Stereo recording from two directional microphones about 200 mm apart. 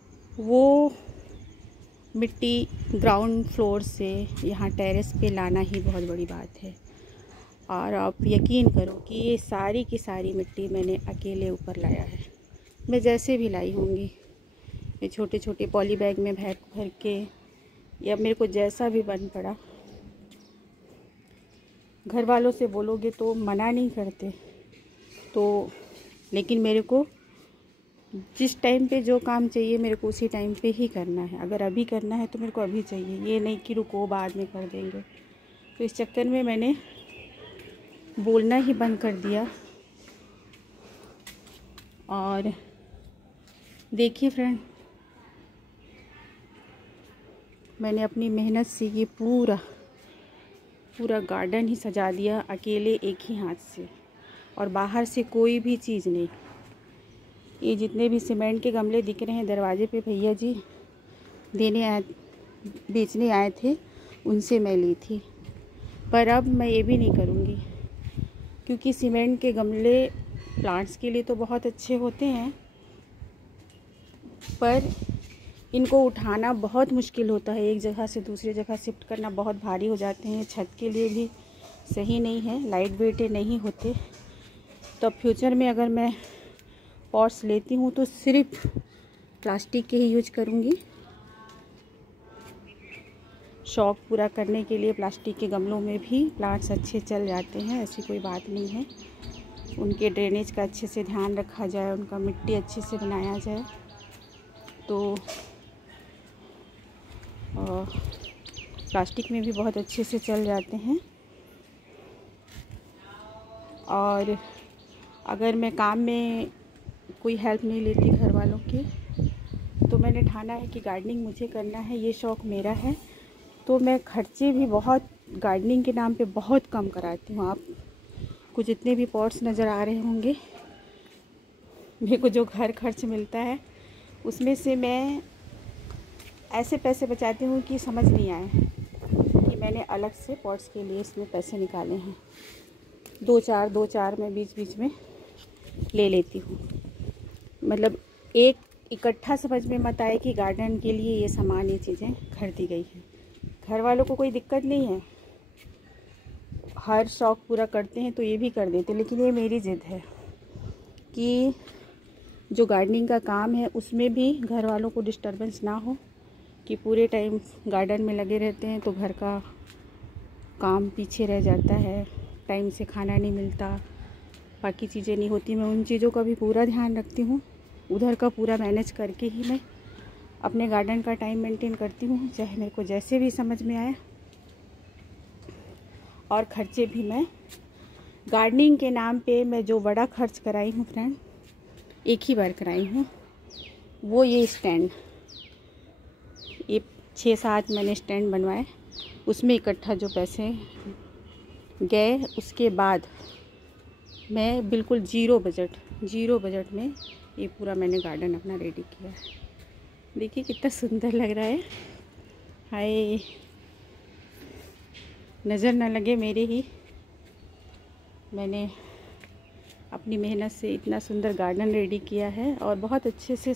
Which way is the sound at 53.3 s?
5° left (ahead or behind).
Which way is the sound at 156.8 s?
10° left (ahead or behind).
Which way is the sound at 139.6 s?
15° left (ahead or behind).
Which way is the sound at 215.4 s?
5° left (ahead or behind).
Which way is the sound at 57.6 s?
Centre (ahead or behind).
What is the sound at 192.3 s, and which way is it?
A woman's voice, 25° left (ahead or behind).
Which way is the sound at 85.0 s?
Centre (ahead or behind).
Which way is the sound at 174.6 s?
Centre (ahead or behind).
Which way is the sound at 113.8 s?
10° left (ahead or behind).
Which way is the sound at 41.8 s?
5° left (ahead or behind).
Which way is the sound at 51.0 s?
Centre (ahead or behind).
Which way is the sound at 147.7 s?
10° left (ahead or behind).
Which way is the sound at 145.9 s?
5° left (ahead or behind).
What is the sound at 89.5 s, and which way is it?
Speech, 55° left (ahead or behind).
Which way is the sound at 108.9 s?
5° right (ahead or behind).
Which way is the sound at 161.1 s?
Centre (ahead or behind).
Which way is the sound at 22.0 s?
5° left (ahead or behind).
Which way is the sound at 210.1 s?
Centre (ahead or behind).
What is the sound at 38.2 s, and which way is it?
A woman's voice, 5° left (ahead or behind).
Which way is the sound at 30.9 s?
10° left (ahead or behind).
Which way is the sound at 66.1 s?
5° left (ahead or behind).